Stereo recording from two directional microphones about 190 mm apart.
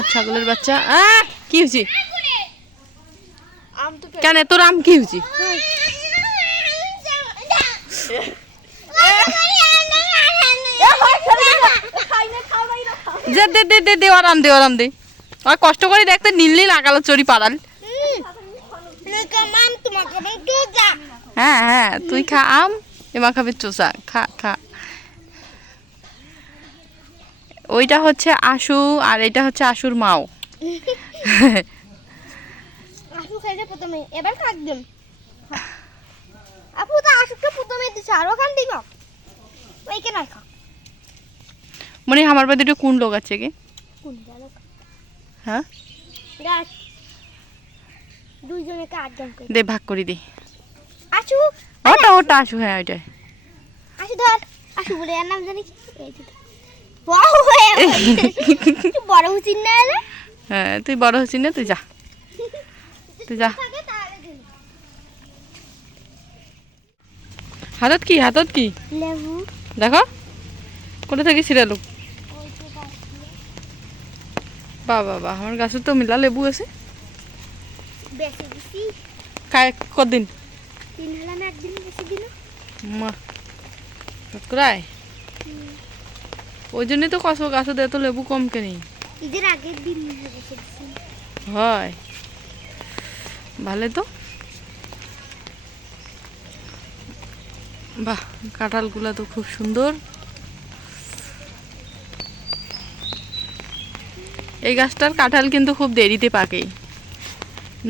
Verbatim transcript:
ছাগলের বাচ্চা আহ কি হইছে আম তো কেন তোর আম কি হইছে যে দে দে দে দে আরাম দে আরাম দে আর কষ্ট করে দেখতে নীললি লাগালো চড়ি পাড়াল হ্যাঁ হ্যাঁ তুই খা আম এমা খাবে চোষা খা খা ওইটা হচ্ছে আশু আর এটা হচ্ছে আশুর মাও আশু খাইছে প্রথমে এবার খাক দিম আপু তো আশুকে প্রথমে দিছে আর ওখান দিন ওই কে না খা মনে আমার বাড়িতে একটু কোন লোক আছে কি কোন লোক হ্যাঁ গাছ দুইজনে কে আটজন করে দে ভাগ করে দি আশু ওটা ওটা আশু হ্যাঁ ওইটা আশু ধর আশু বলে এর নাম জানি কি এই তো বাহ তুই বড় হছিস না হ্যাঁ তুই বড় হছিস না তুই যা তুই যা হাতত কি হাতত কি লেবু দেখো কোথা থেকে ছিড়ালো বাবা বাবা আমার গাছে তো মিলা লেবু আছে বেশি বেশি কদিন তিন হলাম একদিন বেশি দিন মা করায় ওই জন্যই তো কষ্ট গাছে এত লেবু কম কেনি ঈদের আগের দিন হয় ভালো তো বাহ কাঁঠালগুলা তো খুব সুন্দর এই গাছটার কাঁঠাল কিন্তু খুব দেরিতে পাকে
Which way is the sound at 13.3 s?
10° right (ahead or behind).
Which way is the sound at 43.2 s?
5° left (ahead or behind).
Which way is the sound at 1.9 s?
40° right (ahead or behind).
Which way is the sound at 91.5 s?
5° left (ahead or behind).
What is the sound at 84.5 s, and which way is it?
Speech, centre (ahead or behind).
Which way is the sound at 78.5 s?
25° left (ahead or behind).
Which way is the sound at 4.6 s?
15° right (ahead or behind).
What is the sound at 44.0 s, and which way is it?
Speech, 25° left (ahead or behind).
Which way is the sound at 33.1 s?
30° left (ahead or behind).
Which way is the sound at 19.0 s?
45° left (ahead or behind).